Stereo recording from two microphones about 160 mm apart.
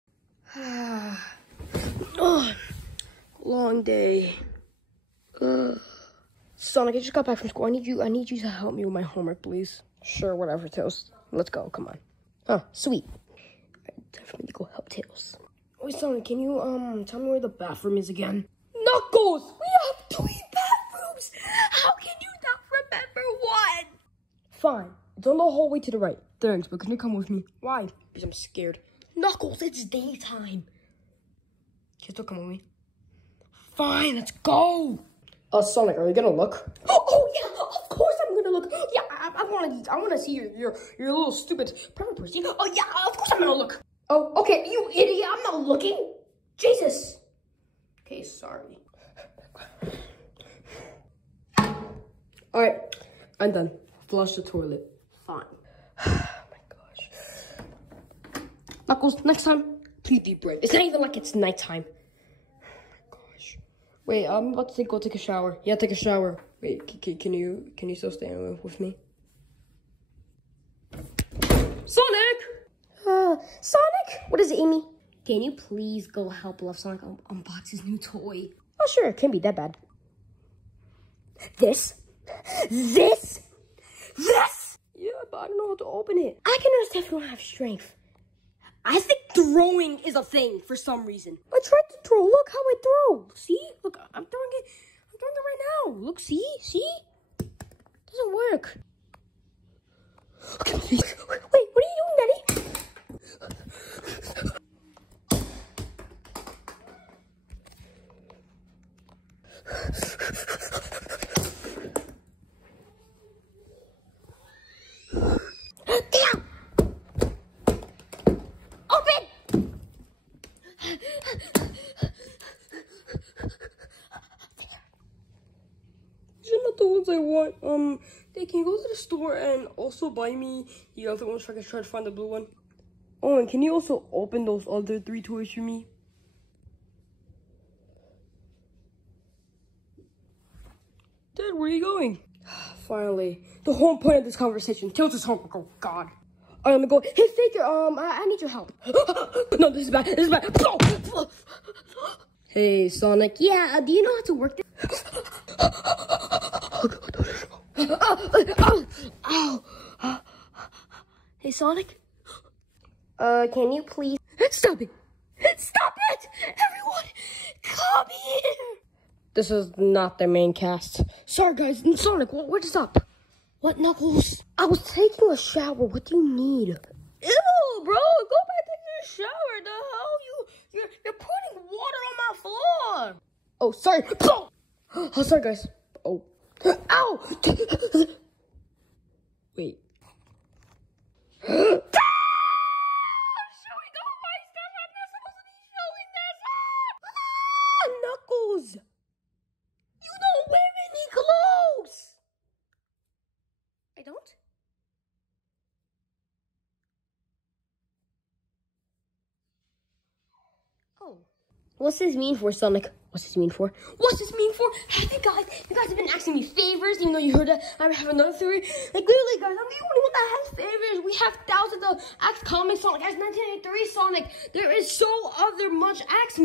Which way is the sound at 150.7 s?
Centre (ahead or behind).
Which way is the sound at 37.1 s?
15° left (ahead or behind).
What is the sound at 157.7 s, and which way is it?
Laughter, 20° left (ahead or behind).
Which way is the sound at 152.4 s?
25° left (ahead or behind).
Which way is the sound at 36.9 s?
30° left (ahead or behind).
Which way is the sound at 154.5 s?
15° left (ahead or behind).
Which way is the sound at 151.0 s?
15° left (ahead or behind).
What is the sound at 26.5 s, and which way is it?
Speech, 20° left (ahead or behind).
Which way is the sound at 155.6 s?
30° left (ahead or behind).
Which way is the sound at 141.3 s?
5° left (ahead or behind).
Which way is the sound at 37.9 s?
25° left (ahead or behind).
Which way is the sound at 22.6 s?
15° left (ahead or behind).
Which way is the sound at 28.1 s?
40° left (ahead or behind).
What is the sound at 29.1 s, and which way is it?
Speech, 25° left (ahead or behind).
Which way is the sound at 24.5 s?
30° left (ahead or behind).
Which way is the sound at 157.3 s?
Centre (ahead or behind).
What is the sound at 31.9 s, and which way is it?
Speech, 15° left (ahead or behind).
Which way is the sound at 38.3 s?
20° left (ahead or behind).